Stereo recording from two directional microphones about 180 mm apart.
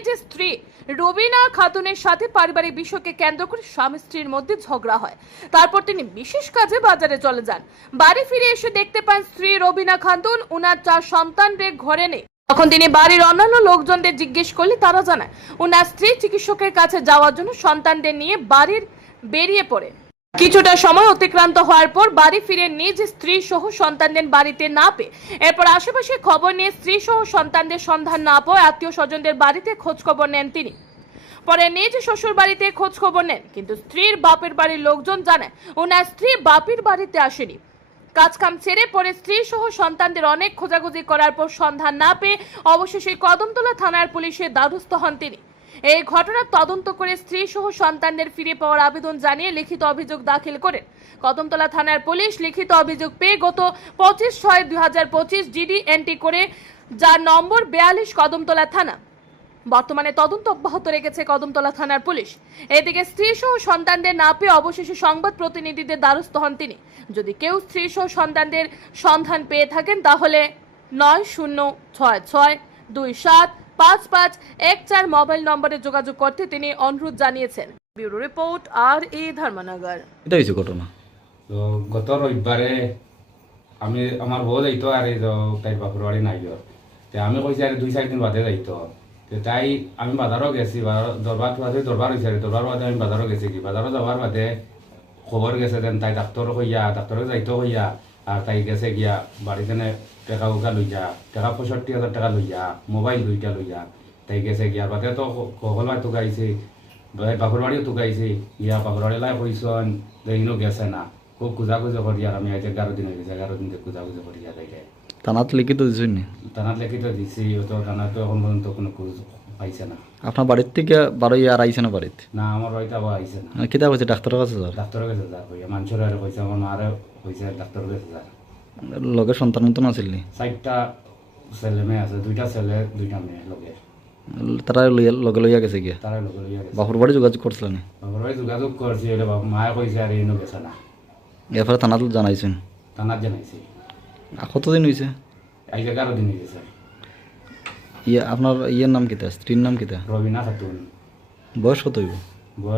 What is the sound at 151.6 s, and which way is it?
Speech, 10° left (ahead or behind).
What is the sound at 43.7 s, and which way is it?
A woman's voice, 15° right (ahead or behind).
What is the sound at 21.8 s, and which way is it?
A woman's voice, 20° right (ahead or behind).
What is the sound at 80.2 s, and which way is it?
Speech, 5° left (ahead or behind).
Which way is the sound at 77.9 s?
10° right (ahead or behind).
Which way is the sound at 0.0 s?
20° right (ahead or behind).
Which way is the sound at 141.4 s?
10° left (ahead or behind).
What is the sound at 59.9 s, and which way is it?
A woman's voice, 25° right (ahead or behind).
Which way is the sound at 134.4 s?
10° left (ahead or behind).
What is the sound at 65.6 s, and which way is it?
A woman's voice, 20° right (ahead or behind).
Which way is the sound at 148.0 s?
10° left (ahead or behind).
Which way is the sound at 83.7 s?
30° left (ahead or behind).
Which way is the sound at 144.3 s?
10° left (ahead or behind).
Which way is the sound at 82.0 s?
30° left (ahead or behind).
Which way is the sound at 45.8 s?
25° right (ahead or behind).